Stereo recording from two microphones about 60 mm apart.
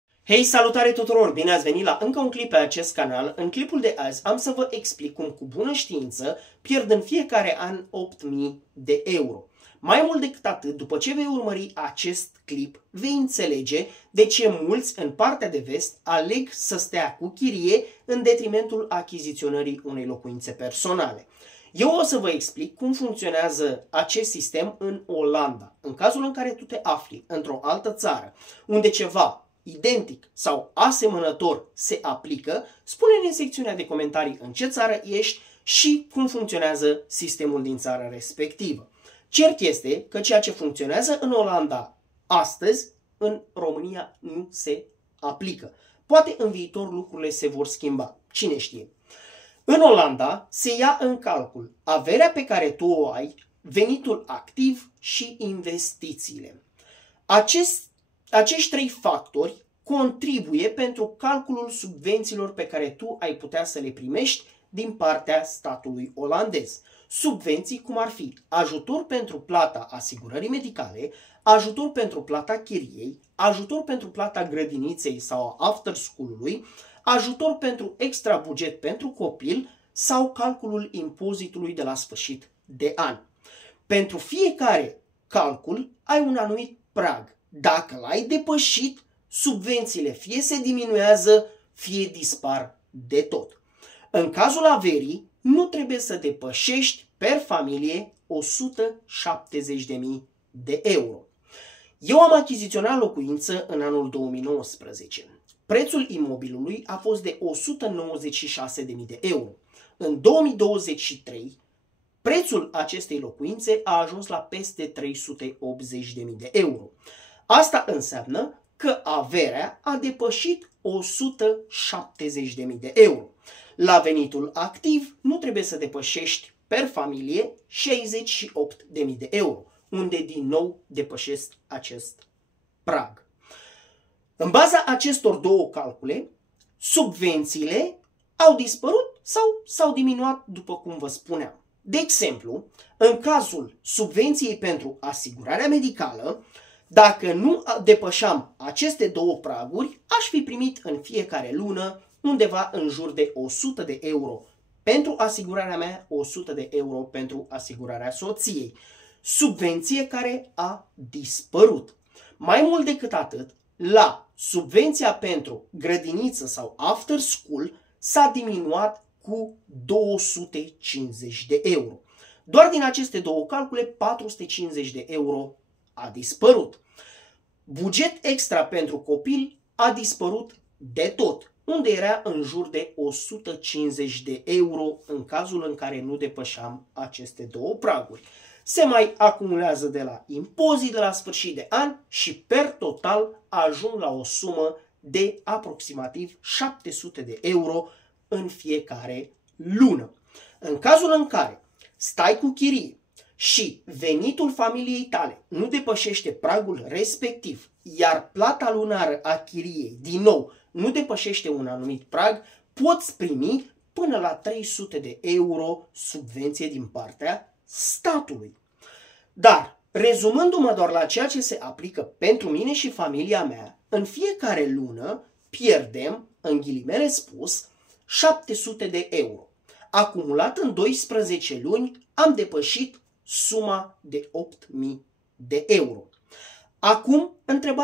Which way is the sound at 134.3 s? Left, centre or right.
Left.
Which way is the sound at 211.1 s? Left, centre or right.
Left.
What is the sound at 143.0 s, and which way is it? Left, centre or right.
Speech, left.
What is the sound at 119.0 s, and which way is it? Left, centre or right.
Speech, left.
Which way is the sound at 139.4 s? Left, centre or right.
Left.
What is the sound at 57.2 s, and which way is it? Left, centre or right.
Speech, left.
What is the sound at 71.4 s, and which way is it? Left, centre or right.
Speech, left.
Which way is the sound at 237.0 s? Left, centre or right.
Left.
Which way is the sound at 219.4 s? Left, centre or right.
Left.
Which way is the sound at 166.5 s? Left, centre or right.
Left.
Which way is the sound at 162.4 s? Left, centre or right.
Left.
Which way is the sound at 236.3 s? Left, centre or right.
Left.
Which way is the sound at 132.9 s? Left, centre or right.
Left.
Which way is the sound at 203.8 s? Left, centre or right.
Left.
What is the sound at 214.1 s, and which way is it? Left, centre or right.
Speech, left.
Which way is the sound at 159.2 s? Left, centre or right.
Left.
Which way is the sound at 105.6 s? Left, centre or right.
Left.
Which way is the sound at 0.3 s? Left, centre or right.
Left.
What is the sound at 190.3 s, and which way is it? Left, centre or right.
A woman's voice, left.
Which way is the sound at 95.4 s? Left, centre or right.
Left.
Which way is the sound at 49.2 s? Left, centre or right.
Left.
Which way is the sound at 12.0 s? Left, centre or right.
Left.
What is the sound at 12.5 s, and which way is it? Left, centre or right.
Speech, left.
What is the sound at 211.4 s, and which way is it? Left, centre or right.
Speech, left.